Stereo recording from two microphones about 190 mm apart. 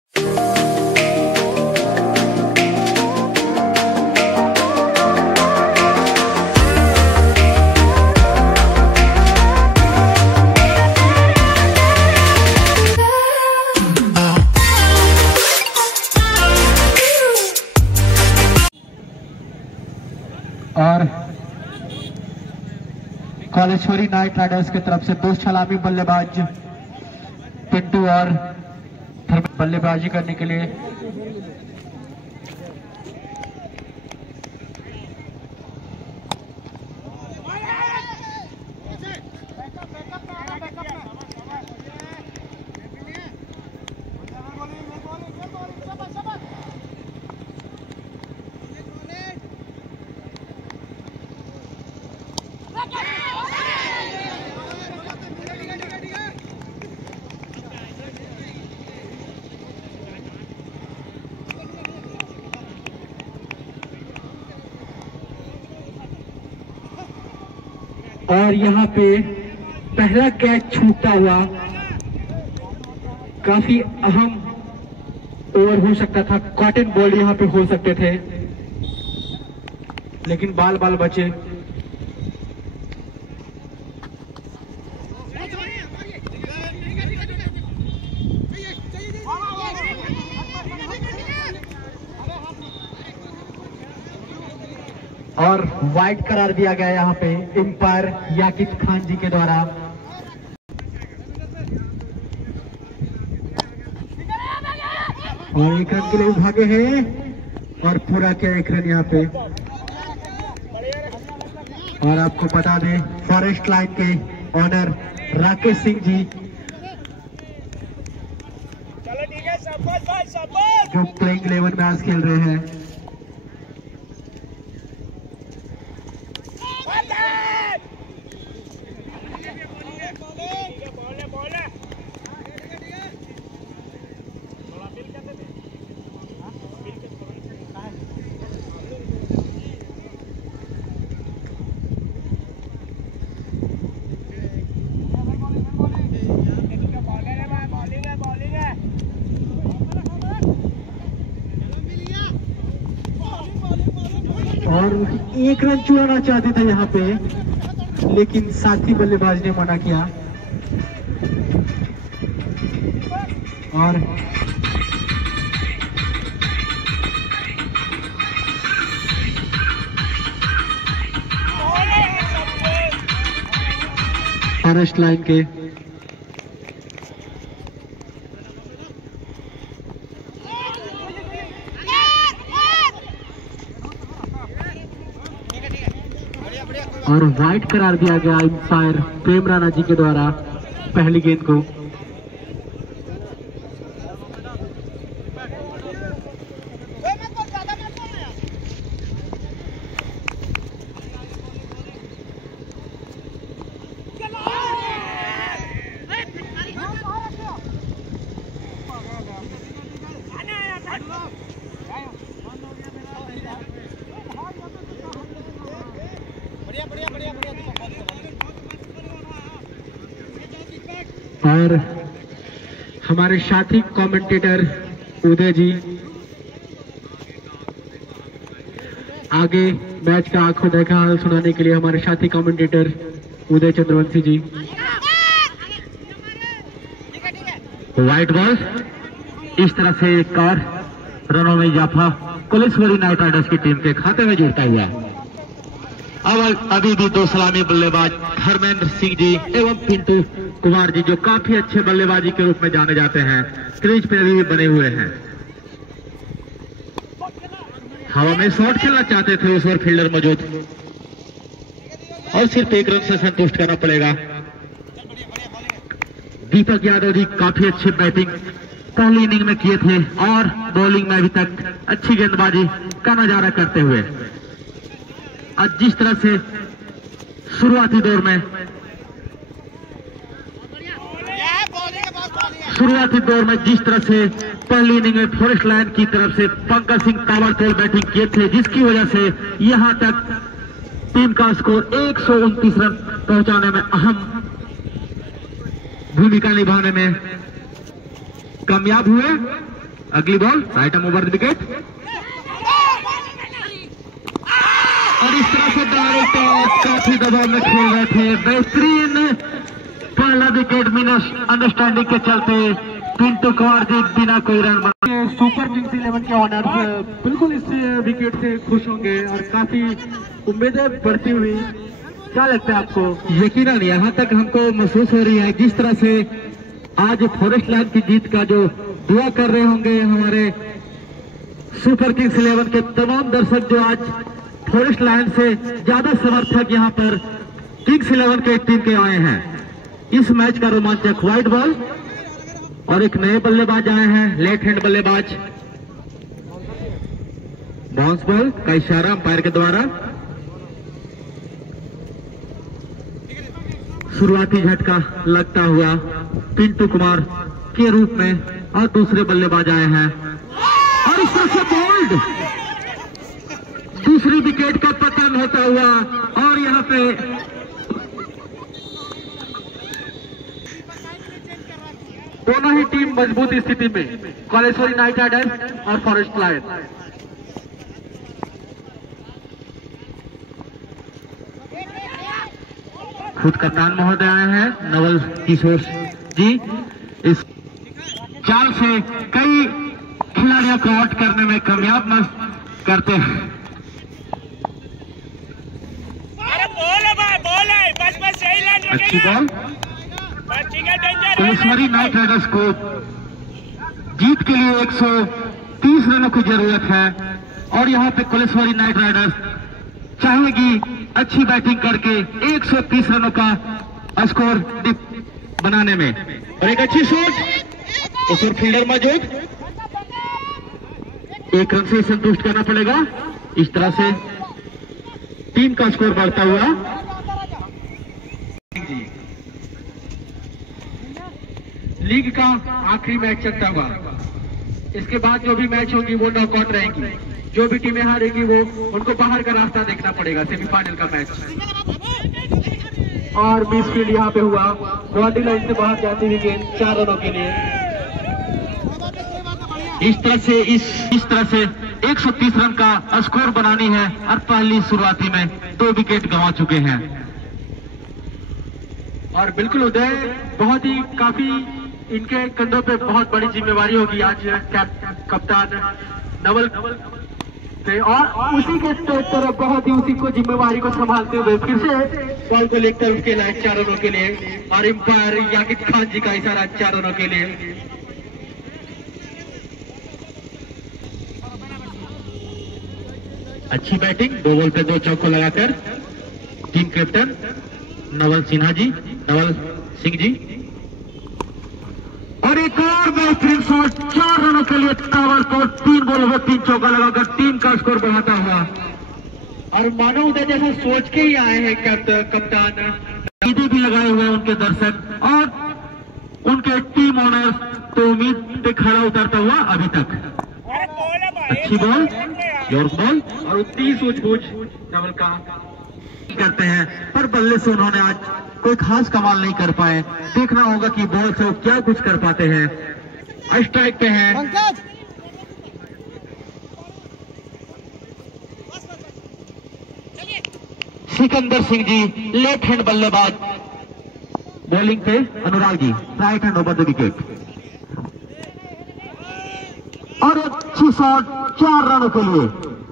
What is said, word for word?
और Kaleshwari night Riders की तरफ से दो सलामी बल्लेबाज पिंटू और बल्लेबाजी करने के लिए और यहाँ पे पहला कैच छूटता हुआ काफी अहम ओवर हो सकता था, कॉटन बॉल यहाँ पे हो सकते थे, लेकिन बाल बाल बचे। और वाइड करार दिया गया यहाँ पे एम्पायर याकित खान जी के द्वारा। और एक रन के लिए भागे हैं और पूरा किया एक रन यहाँ पे। और आपको बता दें फॉरेस्ट लाइन के ऑनर राकेश सिंह जी जो प्लेइंग इलेवन मैच खेल रहे हैं। और एक रन चुराना चाहते थे यहाँ पे, लेकिन साथी बल्लेबाज ने मना किया। और फॉरेस्ट लाइन के और वाइड करार दिया गया एम्पायर प्रेम राणा जी के द्वारा पहली गेंद को। और हमारे साथी कमेंटेटर उदय जी आगे मैच का आंखों देखा हाल सुनाने के लिए हमारे साथी कमेंटेटर उदय चंद्रवंशी जी। वाइट बॉल इस तरह से एक और रनों में इजाफा कालेश्वरी नाइट राइडर्स की टीम के खाते में जुड़ता हुआ। अब अभी भी दो सलामी बल्लेबाज धर्मेंद्र सिंह जी एवं पिंटू कुमार जी जो काफी अच्छे बल्लेबाजी के रूप में जाने जाते हैं, क्रीज पे अभी भी बने हुए हैं। हवा में शॉट खेलना चाहते थे उस ओवर फील्डर मौजूद और सिर्फ एक रन से संतुष्ट करना पड़ेगा। दीपक यादव जी काफी अच्छी बैटिंग पहली इनिंग में किए थे और बॉलिंग में अभी तक अच्छी गेंदबाजी का नजारा करते हुए। आज जिस तरह से शुरुआती दौर में शुरुआती दौर में जिस तरह से पहली इनिंग में फॉरेस्ट लाइन की तरफ से पंकज सिंह ताबड़तोड़ बैटिंग किए थे, जिसकी वजह से यहां तक टीम का स्कोर एक सौ उनतीस रन पहुंचाने में अहम भूमिका निभाने में कामयाब हुए। अगली ball right arm over the wicket और इस तरह से डायरेक्ट काफी दबाव में खेल रहे थे। बेहतरीन पहला विकेट मिनस अंडरस्टैंडिंग के चलते पिंटू कुमार जी बिना कोई रन बना। सुपर किंग्स इलेवन के ऑनर्स बिल्कुल इस विकेट से खुश होंगे और काफी उम्मीदें बढ़ती हुई। क्या लगता है आपको? यकीनन यहाँ तक हमको महसूस हो रही है जिस तरह से आज फॉरेस्ट लाइन की जीत का जो दुआ कर रहे होंगे हमारे सुपर किंग्स इलेवन के तमाम दर्शक, जो आज फॉरेस्ट लाइन से ज्यादा समर्थक यहाँ पर किंग्स इलेवन के टीम के आए हैं। इस मैच का रोमांचक व्हाइट बॉल और एक नए बल्लेबाज आए हैं, लेफ्ट हैंड बल्लेबाज। बाउंस बॉल का इशारा अंपायर के द्वारा। शुरुआती झटका लगता हुआ पिंटू कुमार के रूप में और दूसरे बल्लेबाज आए हैं और इस तरह से बोल्ड दूसरी विकेट का पतन होता हुआ और यहां पे दोनों ही टीम मजबूत स्थिति में, कॉलेश्वरी नाइट राइडर्स और फॉरेस्ट लाइन। खुद कप्तान महोदय आए हैं नवल किशोर जी। इस चाल से कई खिलाड़ियों को आउट करने में कामयाब करते हैं। अच्छी बॉल कॉलेश्वरी नाइट राइडर्स को जीत के लिए एक सौ तीस रनों की जरूरत है और यहाँ पे कॉलेश्वरी नाइट राइडर्स चाहेगी अच्छी बैटिंग करके एक सौ तीस रनों का स्कोर बनाने में। और एक अच्छी शॉट उस पर फील्डर मौजूद, एक रन से संतुष्ट करना पड़ेगा। इस तरह से टीम का स्कोर बढ़ता हुआ। लीग का आखिरी मैच चलता हुआ, इसके बाद जो भी मैच होगी वो नॉकआउट रहेंगी। जो भी टीमें हारेगी वो उनको बाहर का रास्ता देखना पड़ेगा सेमीफाइनल का मैच। और मिस फील्ड यहाँ पे हुआ, बाउंड्री लाइन से बाहर जाती हुई गेंद चार रनों के लिए। इस तरह से इस इस तरह से एक सौ तीस रन का स्कोर बनानी है और पहली शुरुआती में दो विकेट गंवा चुके हैं। और बिल्कुल उदय बहुत ही काफी इनके कंधों पे बहुत बड़ी जिम्मेवारी होगी आज कप्तान नवल पे, और उसी के तरफ बहुत ही उसी को जिम्मेवारी को संभालते हुए फिर से बॉल को लेकर उसके लाइट चार रनों के लिए और अंपायर याकिब खान जी का इशारा चार रनों के लिए। अच्छी बैटिंग, दो बॉल पे दो चौको लगाकर टीम कैप्टन नवल सिन्हा जी नवल सिंह जी। और एक और बेहतरीन शॉट चार रनों के लिए ताबड़तोड़ तीन बॉल में तीन चौका लगाकर टीम का स्कोर बढ़ाता हुआ। और मानो उदय जैसा सोच के ही आए हैं कप्तान, उम्मीदें भी लगाए हुए उनके दर्शक और उनके टीम ओनर्स तो उम्मीद पे खड़ा उतरता हुआ अभी तक। अच्छी बॉल यॉर्क बॉल और उतनी सूझबूझ नवल का करते हैं, पर बल्ले से उन्होंने आज कोई खास कमाल नहीं कर पाए। देखना होगा कि बॉल से वो क्या कुछ कर पाते हैं। स्ट्राइक पे है सिकंदर सिंह जी, लेफ्ट हैंड बल्लेबाज। बॉलिंग पे Anurag ji, right hand over the wicket. और अच्छी शॉट चार रनों के लिए।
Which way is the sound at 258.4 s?
60° left (ahead or behind).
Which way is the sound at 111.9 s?
60° left (ahead or behind).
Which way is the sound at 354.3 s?
50° left (ahead or behind).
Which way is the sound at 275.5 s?
60° left (ahead or behind).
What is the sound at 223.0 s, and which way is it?
A man's voice, 60° left (ahead or behind).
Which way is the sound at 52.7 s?
5° right (ahead or behind).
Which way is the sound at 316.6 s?
15° left (ahead or behind).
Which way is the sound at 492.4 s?
50° left (ahead or behind).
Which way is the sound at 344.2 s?
55° left (ahead or behind).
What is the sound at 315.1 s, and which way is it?
Speech, 10° right (ahead or behind).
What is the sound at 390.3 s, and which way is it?
A man's voice, 55° left (ahead or behind).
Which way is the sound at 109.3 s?
55° right (ahead or behind).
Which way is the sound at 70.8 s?
60° left (ahead or behind).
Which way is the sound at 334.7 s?
55° left (ahead or behind).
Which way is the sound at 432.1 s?
65° left (ahead or behind).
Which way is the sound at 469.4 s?
25° right (ahead or behind).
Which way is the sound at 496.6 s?
40° left (ahead or behind).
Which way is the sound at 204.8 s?
20° left (ahead or behind).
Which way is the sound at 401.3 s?
30° left (ahead or behind).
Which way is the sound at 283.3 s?
60° left (ahead or behind).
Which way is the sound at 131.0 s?
50° right (ahead or behind).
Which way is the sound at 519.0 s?
60° left (ahead or behind).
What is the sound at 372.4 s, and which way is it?
A man's voice, 60° left (ahead or behind).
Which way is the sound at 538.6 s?
30° left (ahead or behind).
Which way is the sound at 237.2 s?
40° left (ahead or behind).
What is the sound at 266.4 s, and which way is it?
A man's voice, 60° left (ahead or behind).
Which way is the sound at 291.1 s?
30° left (ahead or behind).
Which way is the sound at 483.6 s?
60° left (ahead or behind).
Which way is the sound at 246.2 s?
45° left (ahead or behind).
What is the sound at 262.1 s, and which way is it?
A man's voice, 60° left (ahead or behind).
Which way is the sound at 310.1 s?
50° left (ahead or behind).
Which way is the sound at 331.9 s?
50° left (ahead or behind).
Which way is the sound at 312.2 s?
40° left (ahead or behind).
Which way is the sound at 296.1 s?
55° left (ahead or behind).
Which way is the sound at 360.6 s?
50° left (ahead or behind).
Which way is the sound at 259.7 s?
60° left (ahead or behind).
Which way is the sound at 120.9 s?
55° left (ahead or behind).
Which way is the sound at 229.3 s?
60° left (ahead or behind).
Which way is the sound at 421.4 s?
55° left (ahead or behind).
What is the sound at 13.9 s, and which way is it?
Music, centre (ahead or behind).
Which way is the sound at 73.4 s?
65° left (ahead or behind).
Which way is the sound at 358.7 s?
55° left (ahead or behind).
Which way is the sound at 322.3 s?
40° left (ahead or behind).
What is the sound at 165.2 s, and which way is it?
Music, 65° left (ahead or behind).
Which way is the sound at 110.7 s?
55° right (ahead or behind).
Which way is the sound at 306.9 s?
60° left (ahead or behind).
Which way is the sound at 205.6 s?
60° left (ahead or behind).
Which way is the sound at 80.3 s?
65° left (ahead or behind).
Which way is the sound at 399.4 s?
50° left (ahead or behind).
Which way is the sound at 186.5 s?
50° left (ahead or behind).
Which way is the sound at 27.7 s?
5° left (ahead or behind).